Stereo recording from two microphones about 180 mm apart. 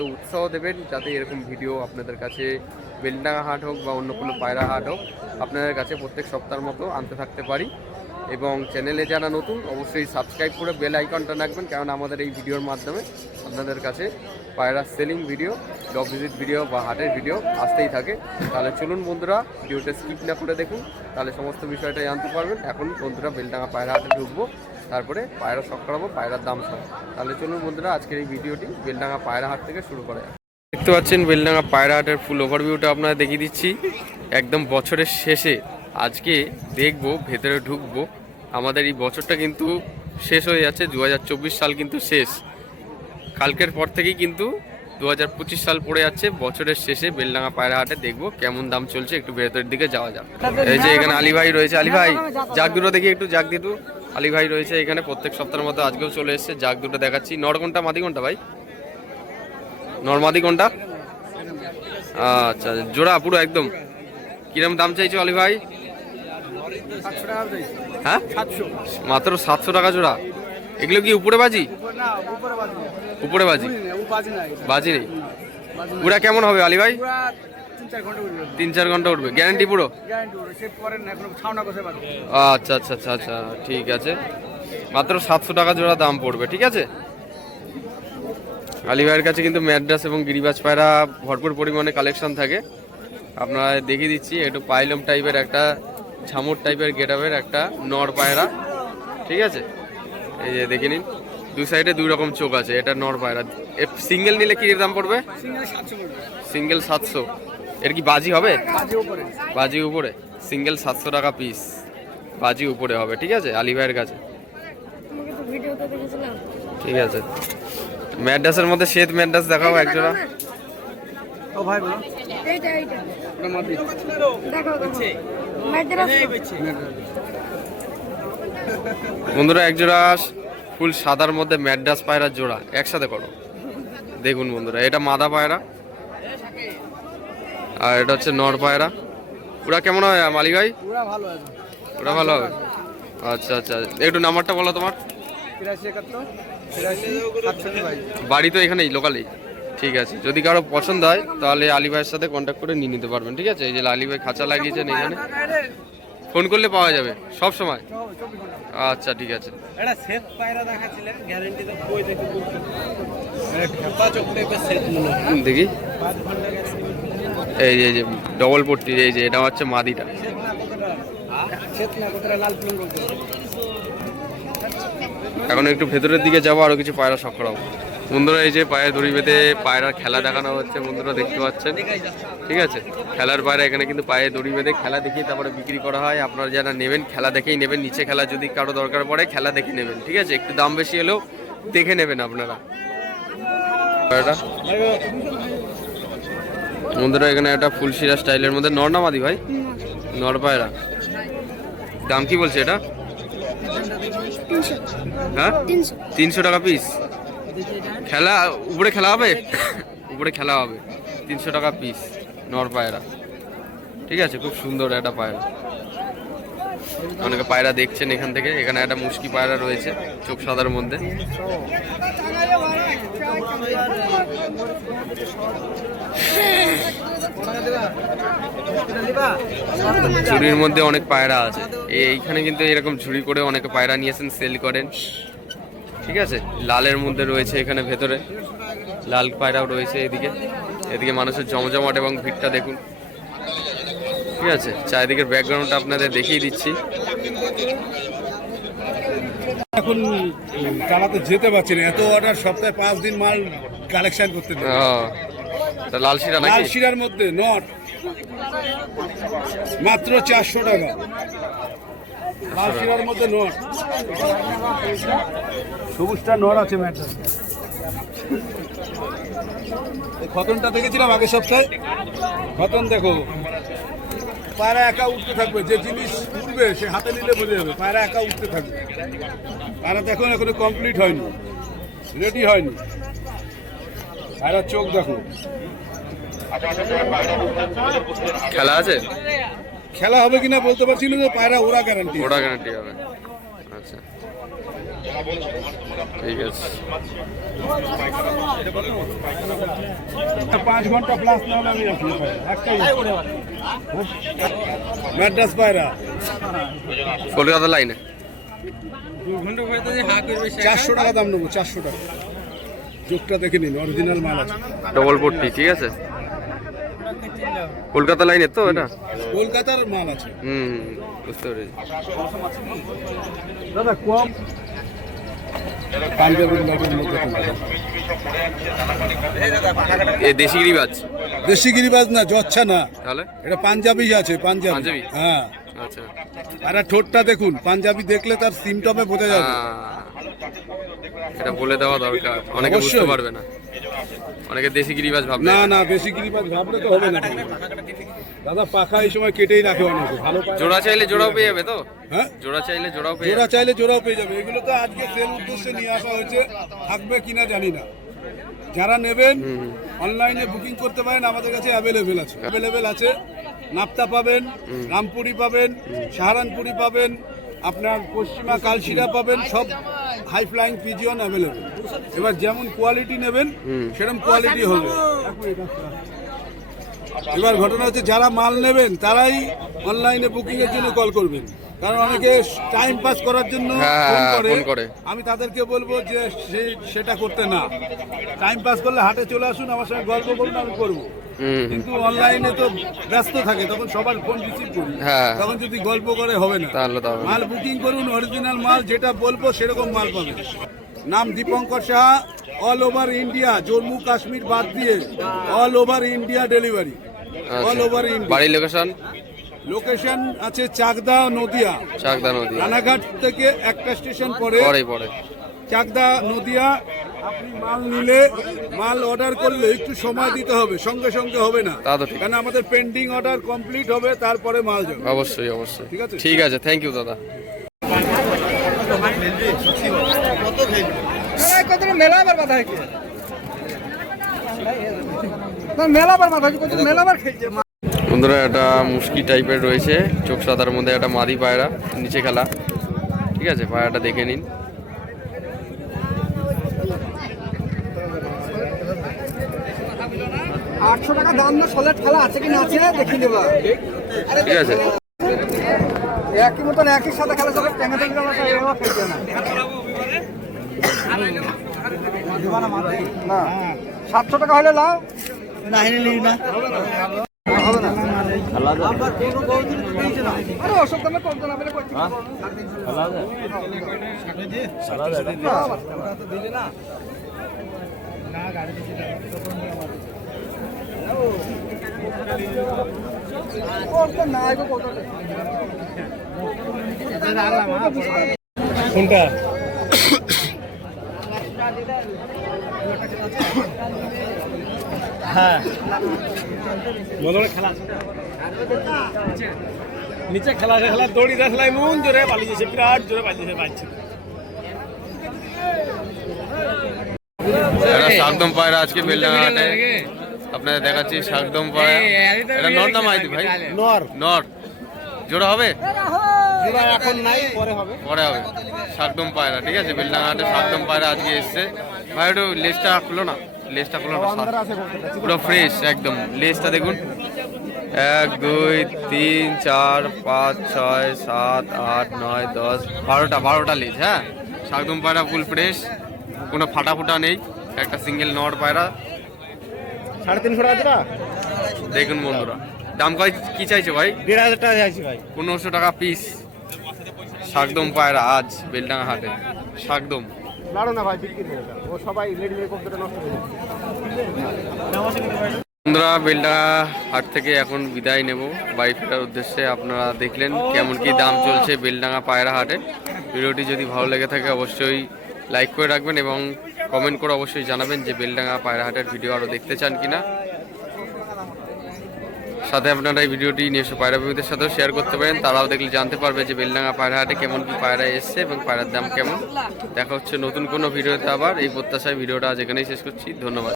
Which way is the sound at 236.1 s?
10° right (ahead or behind).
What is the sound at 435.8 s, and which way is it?
Speech, 10° left (ahead or behind).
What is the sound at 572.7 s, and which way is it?
A man's voice, 10° right (ahead or behind).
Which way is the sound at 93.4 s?
20° right (ahead or behind).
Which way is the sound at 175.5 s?
10° right (ahead or behind).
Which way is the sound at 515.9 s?
20° right (ahead or behind).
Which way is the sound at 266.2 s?
5° right (ahead or behind).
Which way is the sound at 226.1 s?
40° right (ahead or behind).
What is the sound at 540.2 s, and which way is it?
A man's voice, 50° left (ahead or behind).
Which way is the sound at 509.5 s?
65° right (ahead or behind).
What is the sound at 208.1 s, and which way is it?
A man's voice, centre (ahead or behind).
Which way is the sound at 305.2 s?
50° right (ahead or behind).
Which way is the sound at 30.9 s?
10° right (ahead or behind).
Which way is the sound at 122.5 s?
70° left (ahead or behind).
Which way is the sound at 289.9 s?
65° right (ahead or behind).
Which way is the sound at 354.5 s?
50° right (ahead or behind).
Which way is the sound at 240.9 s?
20° right (ahead or behind).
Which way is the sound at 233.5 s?
5° right (ahead or behind).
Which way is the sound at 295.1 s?
30° right (ahead or behind).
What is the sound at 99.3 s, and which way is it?
A man's voice, 5° right (ahead or behind).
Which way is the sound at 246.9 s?
75° right (ahead or behind).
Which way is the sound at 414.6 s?
15° right (ahead or behind).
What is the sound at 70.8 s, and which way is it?
A man's voice, centre (ahead or behind).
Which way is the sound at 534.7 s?
5° left (ahead or behind).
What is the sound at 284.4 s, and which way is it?
Speech, 55° right (ahead or behind).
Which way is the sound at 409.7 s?
35° right (ahead or behind).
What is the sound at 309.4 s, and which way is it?
A man's voice, 75° right (ahead or behind).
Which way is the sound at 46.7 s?
10° right (ahead or behind).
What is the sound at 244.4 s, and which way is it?
Speech, 25° right (ahead or behind).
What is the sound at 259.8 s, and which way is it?
A man's voice, 65° right (ahead or behind).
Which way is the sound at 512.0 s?
70° right (ahead or behind).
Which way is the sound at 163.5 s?
60° right (ahead or behind).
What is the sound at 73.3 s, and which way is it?
A man's voice, 5° right (ahead or behind).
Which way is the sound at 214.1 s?
5° right (ahead or behind).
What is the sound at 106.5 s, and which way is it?
A man's voice, 15° right (ahead or behind).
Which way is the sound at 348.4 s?
75° right (ahead or behind).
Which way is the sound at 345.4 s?
75° right (ahead or behind).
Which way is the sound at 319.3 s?
75° right (ahead or behind).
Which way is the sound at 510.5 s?
5° right (ahead or behind).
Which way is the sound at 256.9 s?
70° right (ahead or behind).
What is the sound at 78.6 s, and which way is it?
Speech, 10° right (ahead or behind).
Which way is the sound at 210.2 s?
5° right (ahead or behind).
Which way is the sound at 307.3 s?
15° right (ahead or behind).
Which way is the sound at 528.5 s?
5° left (ahead or behind).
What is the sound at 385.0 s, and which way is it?
A man's voice, 40° right (ahead or behind).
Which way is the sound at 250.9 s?
65° right (ahead or behind).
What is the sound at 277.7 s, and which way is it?
Speech, 35° right (ahead or behind).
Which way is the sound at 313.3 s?
60° right (ahead or behind).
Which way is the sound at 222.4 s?
75° right (ahead or behind).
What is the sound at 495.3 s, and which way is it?
A man's voice, 60° right (ahead or behind).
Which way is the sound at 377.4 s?
40° right (ahead or behind).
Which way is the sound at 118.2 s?
10° right (ahead or behind).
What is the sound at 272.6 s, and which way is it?
A man's voice, 60° right (ahead or behind).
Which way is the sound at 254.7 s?
15° right (ahead or behind).